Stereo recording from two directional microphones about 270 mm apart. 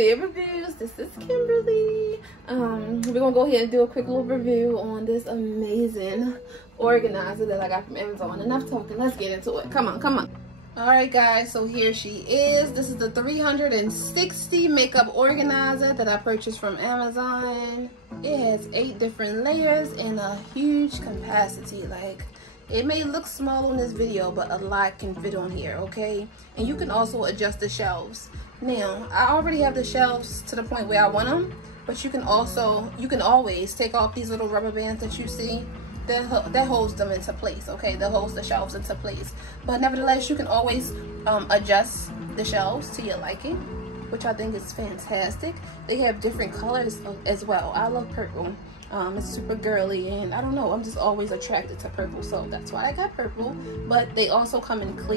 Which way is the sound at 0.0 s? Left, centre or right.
Centre.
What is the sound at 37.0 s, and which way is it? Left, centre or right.
Speech, centre.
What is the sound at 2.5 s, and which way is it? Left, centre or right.
A woman's voice, centre.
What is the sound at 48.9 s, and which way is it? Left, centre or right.
Speech, centre.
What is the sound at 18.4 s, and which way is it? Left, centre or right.
A woman's voice, centre.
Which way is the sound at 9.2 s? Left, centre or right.
Centre.